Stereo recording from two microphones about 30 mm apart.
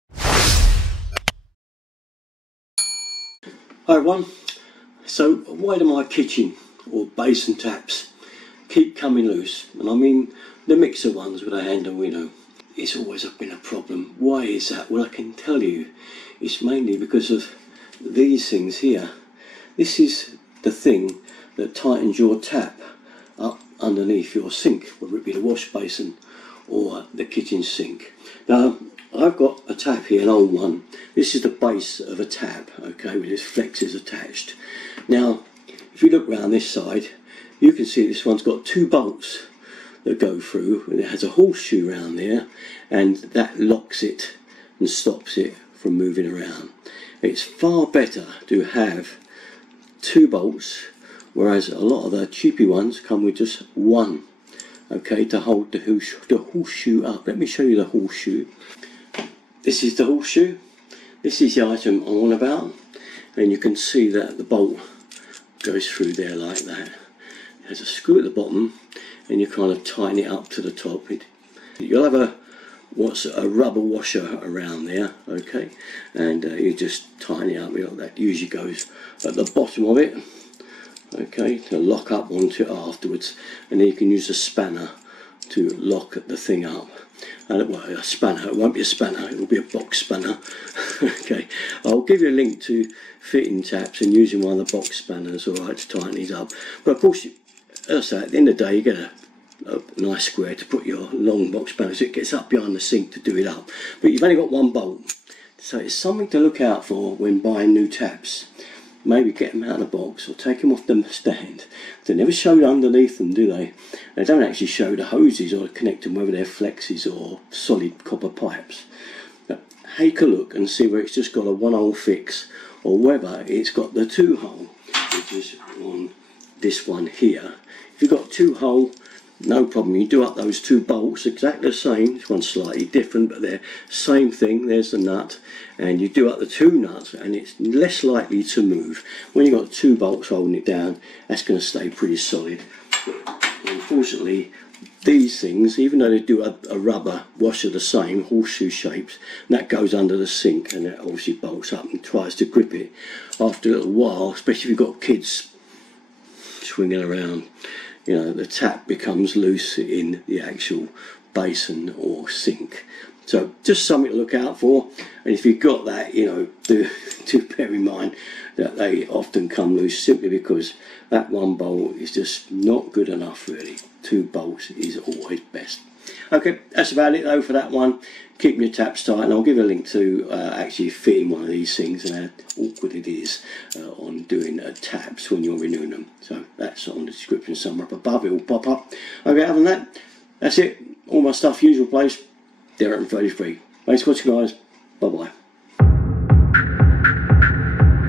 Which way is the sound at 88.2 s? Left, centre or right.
Centre.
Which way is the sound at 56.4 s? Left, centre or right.
Centre.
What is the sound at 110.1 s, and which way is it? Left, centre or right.
Speech, centre.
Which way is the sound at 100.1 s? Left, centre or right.
Left.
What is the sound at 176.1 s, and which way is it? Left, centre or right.
Speech, centre.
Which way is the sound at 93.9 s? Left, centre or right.
Centre.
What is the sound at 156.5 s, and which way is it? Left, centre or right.
Speech, centre.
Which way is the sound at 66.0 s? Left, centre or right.
Centre.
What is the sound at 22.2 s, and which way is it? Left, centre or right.
Speech, centre.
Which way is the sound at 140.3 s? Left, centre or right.
Centre.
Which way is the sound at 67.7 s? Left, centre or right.
Left.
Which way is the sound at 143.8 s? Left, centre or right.
Centre.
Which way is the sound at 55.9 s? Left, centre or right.
Left.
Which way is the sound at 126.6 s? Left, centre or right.
Centre.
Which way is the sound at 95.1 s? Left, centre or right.
Centre.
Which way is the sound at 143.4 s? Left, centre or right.
Centre.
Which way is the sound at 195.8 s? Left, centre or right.
Centre.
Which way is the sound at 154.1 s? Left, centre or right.
Centre.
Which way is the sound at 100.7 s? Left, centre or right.
Centre.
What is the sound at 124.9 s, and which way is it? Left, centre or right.
Dishes, left.